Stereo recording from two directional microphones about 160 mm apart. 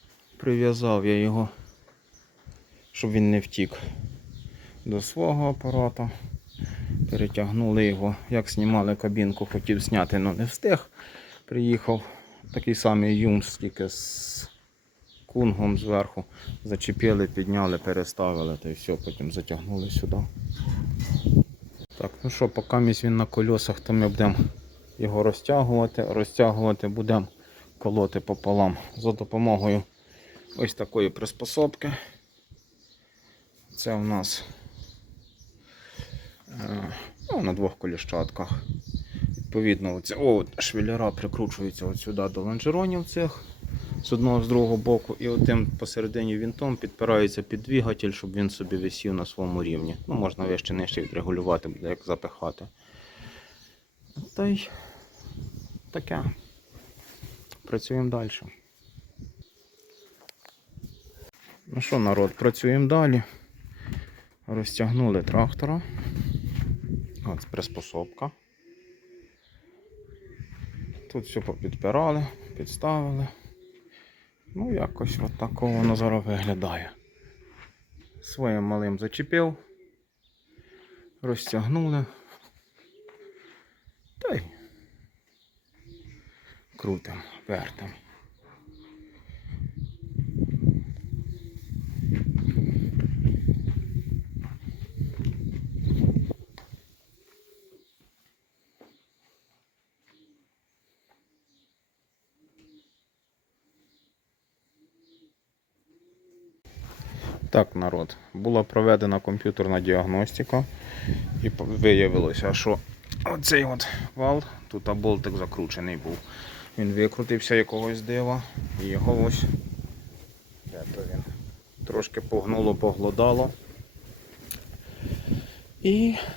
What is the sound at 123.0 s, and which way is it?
Speech, 40° left (ahead or behind).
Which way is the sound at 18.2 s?
45° right (ahead or behind).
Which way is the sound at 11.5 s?
10° left (ahead or behind).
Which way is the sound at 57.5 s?
5° left (ahead or behind).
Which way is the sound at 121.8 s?
10° right (ahead or behind).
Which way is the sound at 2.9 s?
5° left (ahead or behind).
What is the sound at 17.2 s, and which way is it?
Speech, 20° right (ahead or behind).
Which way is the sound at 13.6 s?
30° left (ahead or behind).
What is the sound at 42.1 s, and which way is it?
Speech, 10° left (ahead or behind).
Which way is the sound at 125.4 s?
35° left (ahead or behind).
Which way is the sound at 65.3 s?
30° left (ahead or behind).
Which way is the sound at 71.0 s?
10° left (ahead or behind).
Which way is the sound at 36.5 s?
Centre (ahead or behind).